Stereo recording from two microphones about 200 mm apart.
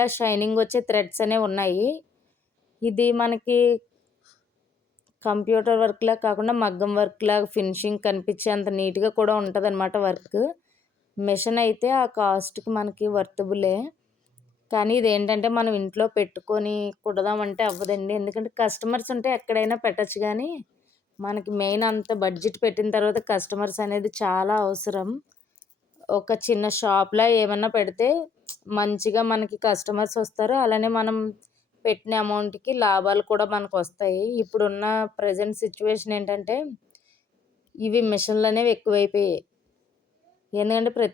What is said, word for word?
Shining వచ్చే threads అనేవి ఉన్నాయి. ఇది మనకి కంప్యూటర్ వర్క్ లాగా కాకుండా మగ్గం వర్క్ లాగా ఫినిషింగ్ కనిపించేంత నీట్గా కూడా ఉంటుంది అనమాట వర్క్. మిషన్ అయితే ఆ కాస్ట్కి మనకి వర్తబులే, కానీ ఇదేంటంటే మనం ఇంట్లో పెట్టుకొని కుడదామంటే అవ్వదండి. ఎందుకంటే కస్టమర్స్ ఉంటే ఎక్కడైనా పెట్టచ్చు, కానీ మనకి మెయిన్ అంత బడ్జెట్ పెట్టిన తర్వాత కస్టమర్స్ అనేది చాలా అవసరం. ఒక చిన్న షాప్లో ఏమన్నా పెడితే మంచిగా మనకి కస్టమర్స్ వస్తారు, అలానే మనం పెట్టిన అమౌంట్కి లాభాలు కూడా మనకు వస్తాయి. ఇప్పుడున్న ప్రజెంట్ సిచ్యువేషన్ ఏంటంటే ఇవి మిషన్లు అనేవి ఎక్కువైపోయాయి. ఎందుకంటే ప్రతి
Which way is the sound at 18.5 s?
10° left (ahead or behind).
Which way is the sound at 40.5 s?
10° left (ahead or behind).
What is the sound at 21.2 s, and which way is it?
Speech, 10° left (ahead or behind).